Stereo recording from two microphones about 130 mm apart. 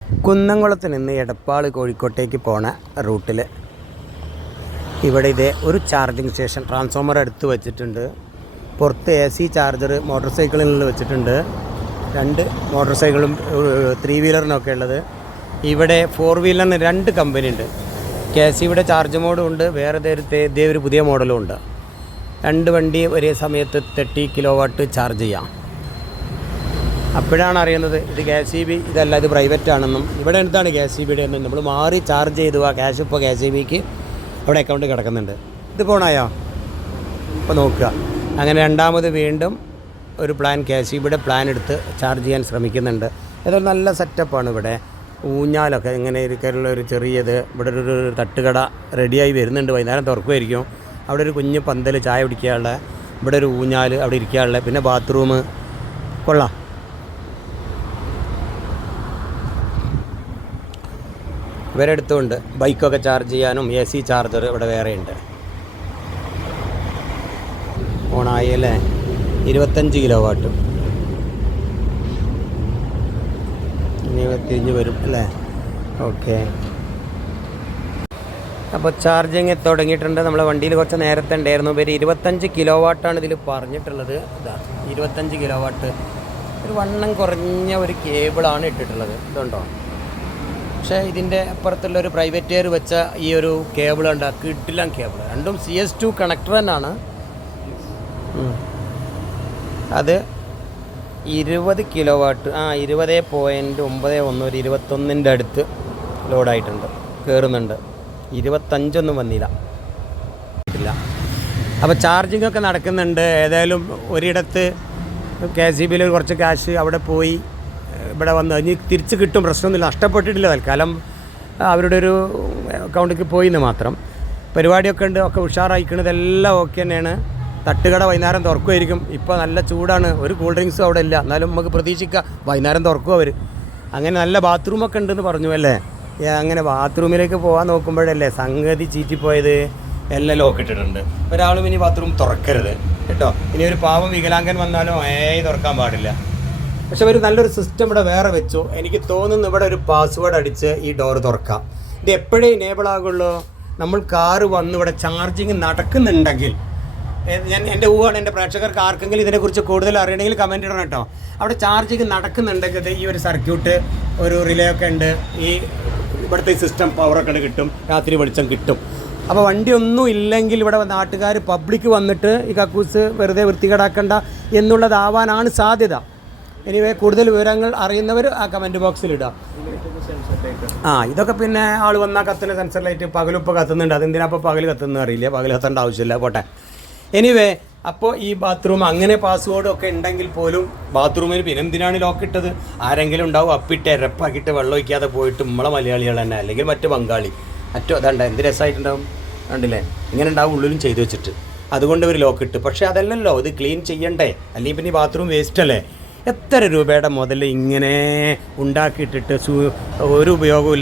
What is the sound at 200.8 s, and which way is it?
A man's voice, 5° left (ahead or behind).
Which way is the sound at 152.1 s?
40° right (ahead or behind).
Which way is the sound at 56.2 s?
20° right (ahead or behind).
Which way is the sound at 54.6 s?
20° right (ahead or behind).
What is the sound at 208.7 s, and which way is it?
Speech, 10° right (ahead or behind).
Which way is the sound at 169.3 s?
25° right (ahead or behind).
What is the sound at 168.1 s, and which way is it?
Speech, 45° right (ahead or behind).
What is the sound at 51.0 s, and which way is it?
A man's voice, 25° right (ahead or behind).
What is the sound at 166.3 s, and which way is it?
Speech, 50° right (ahead or behind).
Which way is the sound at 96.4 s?
20° left (ahead or behind).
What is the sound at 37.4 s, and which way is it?
Speech, 20° right (ahead or behind).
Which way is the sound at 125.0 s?
15° right (ahead or behind).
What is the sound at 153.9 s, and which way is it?
A man's voice, 25° right (ahead or behind).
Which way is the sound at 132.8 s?
25° right (ahead or behind).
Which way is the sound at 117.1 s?
20° right (ahead or behind).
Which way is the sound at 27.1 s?
20° right (ahead or behind).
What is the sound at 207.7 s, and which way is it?
Speech, 15° left (ahead or behind).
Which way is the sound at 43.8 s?
25° right (ahead or behind).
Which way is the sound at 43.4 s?
50° right (ahead or behind).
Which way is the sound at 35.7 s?
20° right (ahead or behind).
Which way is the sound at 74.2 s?
5° left (ahead or behind).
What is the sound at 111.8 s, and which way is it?
A man's voice, 5° right (ahead or behind).